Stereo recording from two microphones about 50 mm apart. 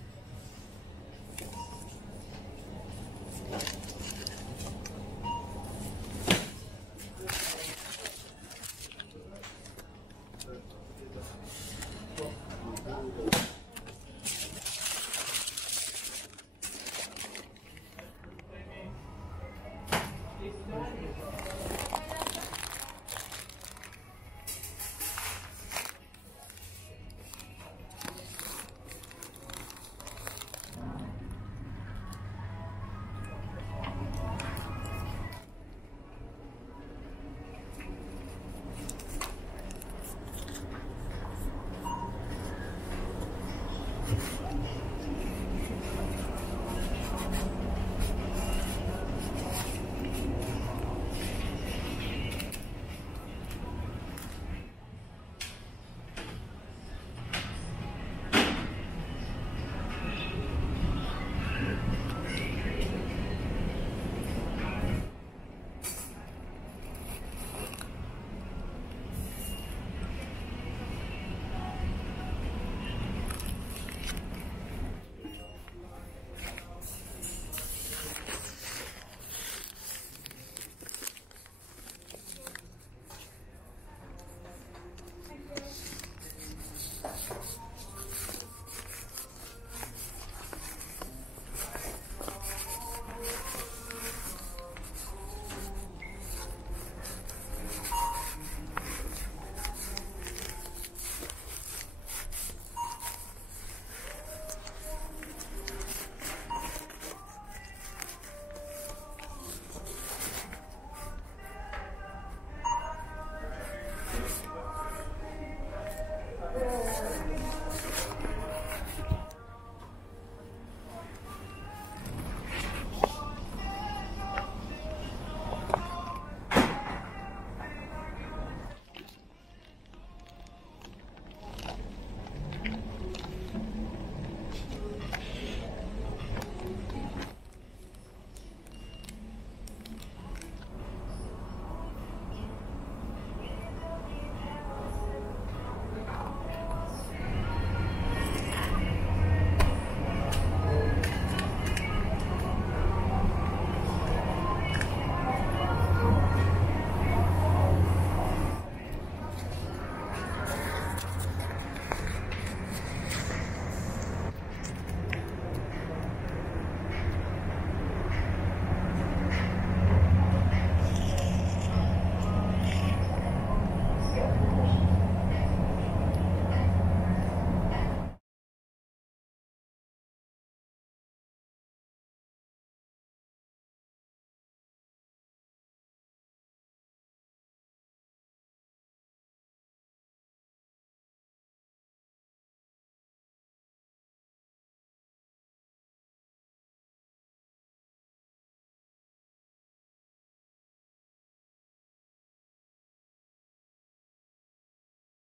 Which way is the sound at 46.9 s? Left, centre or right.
Right.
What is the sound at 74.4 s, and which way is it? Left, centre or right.
Vehicle, centre.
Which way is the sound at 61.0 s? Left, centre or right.
Centre.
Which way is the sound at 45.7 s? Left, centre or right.
Centre.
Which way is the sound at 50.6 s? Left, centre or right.
Centre.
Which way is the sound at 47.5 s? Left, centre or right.
Centre.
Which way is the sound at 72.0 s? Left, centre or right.
Centre.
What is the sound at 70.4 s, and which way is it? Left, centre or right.
Vehicle, centre.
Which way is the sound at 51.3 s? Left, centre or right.
Centre.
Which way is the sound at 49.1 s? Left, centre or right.
Centre.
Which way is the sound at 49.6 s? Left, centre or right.
Centre.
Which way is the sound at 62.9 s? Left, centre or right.
Centre.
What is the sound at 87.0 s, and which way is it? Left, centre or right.
Shuffle, centre.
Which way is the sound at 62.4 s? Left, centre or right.
Centre.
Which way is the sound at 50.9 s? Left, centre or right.
Right.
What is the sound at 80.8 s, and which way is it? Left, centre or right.
Crumpling, left.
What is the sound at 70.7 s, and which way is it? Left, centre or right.
Music, centre.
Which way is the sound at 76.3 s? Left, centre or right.
Right.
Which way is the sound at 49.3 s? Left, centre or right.
Right.